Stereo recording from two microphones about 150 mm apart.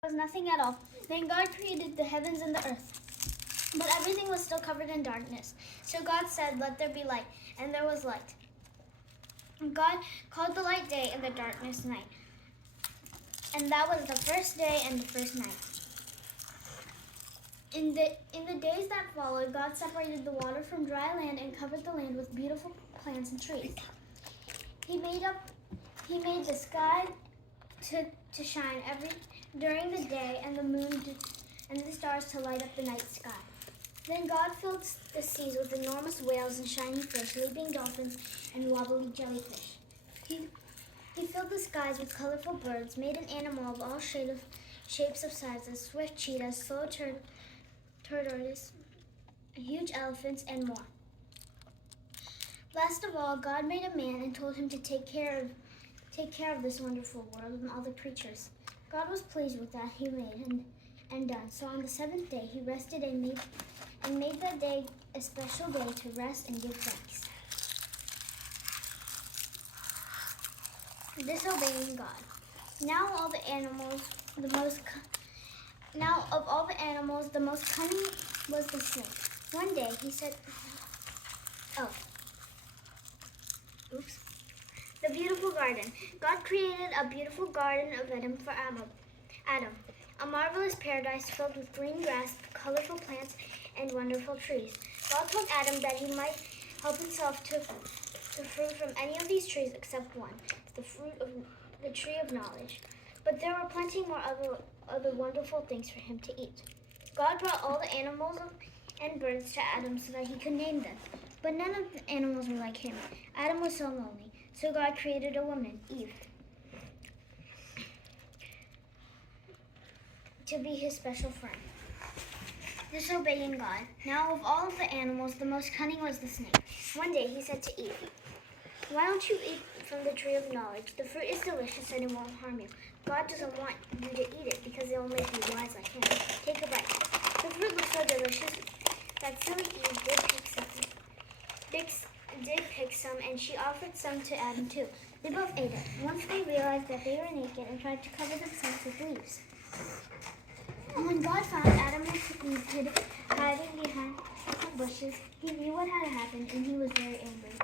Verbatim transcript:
was nothing at all. Then God created the heavens and the earth. But everything was still covered in darkness. So God said, "Let there be light," and there was light. And God called the light day and the darkness night. And that was the first day and the first night. In the in the days that followed, God separated the water from dry land and covered the land with beautiful plants and trees. He made up he made the sky to to shine every during the day, and the moon to, and the stars to light up the night sky. Then God filled the seas with enormous whales and shiny fish, leaping dolphins and wobbly jellyfish. He he filled the skies with colorful birds, made an animal of all shade of, shapes of sizes, swift cheetahs, slow tur- tortoises, huge elephants, and more. Last of all, God made a man and told him to take care of take care of this wonderful world and all the creatures. God was pleased with that he made and, and done. So on the seventh day he rested and made and made that day a special day to rest and give thanks. Disobeying God. Now all the animals, the most now of all the animals, the most cunning was the snake. One day he said, "Oh, oops." The beautiful garden. God created a beautiful garden of Eden for Adam, a marvelous paradise filled with green grass, colorful plants, and wonderful trees. God told Adam that he might help himself to, to fruit from any of these trees except one, the fruit of the tree of knowledge. But there were plenty more other, other wonderful things for him to eat. God brought all the animals and birds to Adam so that he could name them. But none of the animals were like him. Adam was so lonely. So God created a woman, Eve, to be his special friend. Disobeying God. Now of all of the animals, the most cunning was the snake. One day he said to Eve, "Why don't you eat from the tree of knowledge? The fruit is delicious and it won't harm you. God doesn't want you to eat it because it will make you wise like him. Take a bite." The fruit looked so delicious that silly Eve did pick some. Did, did pick some, and she offered some to Adam too. They both ate it. Once they realized that they were naked and tried to cover themselves with leaves. And when God found Adam and Eve hiding behind bushes, he knew what had happened, and he was very angry.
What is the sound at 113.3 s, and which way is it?
A woman's voice, 5° left (ahead or behind).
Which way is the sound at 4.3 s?
10° left (ahead or behind).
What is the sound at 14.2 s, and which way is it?
A child's voice, 60° right (ahead or behind).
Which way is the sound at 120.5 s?
25° left (ahead or behind).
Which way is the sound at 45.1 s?
5° left (ahead or behind).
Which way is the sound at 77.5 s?
25° right (ahead or behind).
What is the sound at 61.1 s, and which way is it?
A woman's voice, 20° left (ahead or behind).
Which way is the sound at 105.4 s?
30° left (ahead or behind).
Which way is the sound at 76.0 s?
10° left (ahead or behind).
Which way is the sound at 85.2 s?
5° left (ahead or behind).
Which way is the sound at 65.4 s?
30° right (ahead or behind).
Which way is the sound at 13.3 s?
60° right (ahead or behind).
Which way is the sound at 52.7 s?
Centre (ahead or behind).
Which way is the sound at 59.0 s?
20° left (ahead or behind).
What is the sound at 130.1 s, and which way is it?
A woman's voice, 10° left (ahead or behind).